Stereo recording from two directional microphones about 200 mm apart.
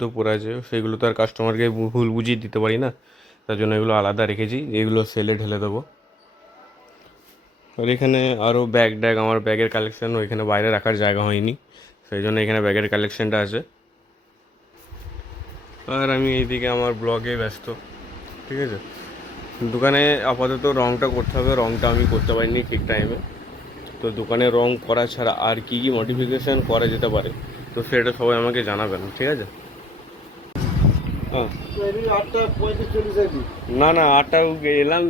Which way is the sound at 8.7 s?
5° left (ahead or behind).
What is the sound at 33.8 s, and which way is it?
Speech, 35° left (ahead or behind).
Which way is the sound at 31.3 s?
30° left (ahead or behind).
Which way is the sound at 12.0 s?
10° left (ahead or behind).